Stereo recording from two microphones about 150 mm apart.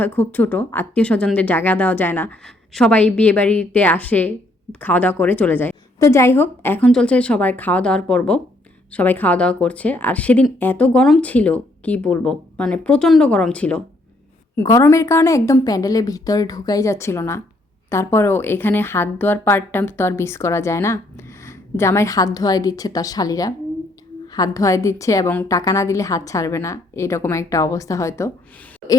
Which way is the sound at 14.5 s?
20° left (ahead or behind).